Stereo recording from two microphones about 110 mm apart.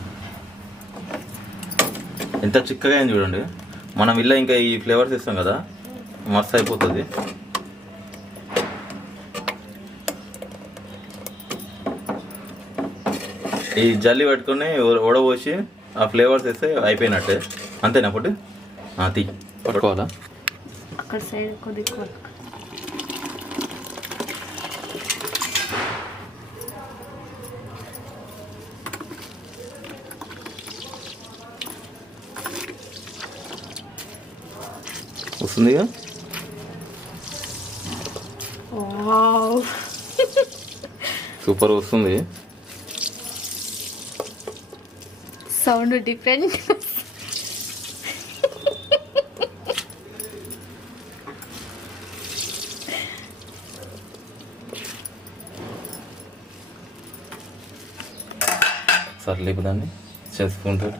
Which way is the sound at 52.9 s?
25° left (ahead or behind).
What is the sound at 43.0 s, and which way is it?
Water, 10° right (ahead or behind).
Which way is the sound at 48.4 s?
25° left (ahead or behind).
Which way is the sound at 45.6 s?
35° left (ahead or behind).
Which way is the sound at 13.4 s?
15° right (ahead or behind).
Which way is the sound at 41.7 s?
10° right (ahead or behind).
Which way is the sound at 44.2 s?
5° right (ahead or behind).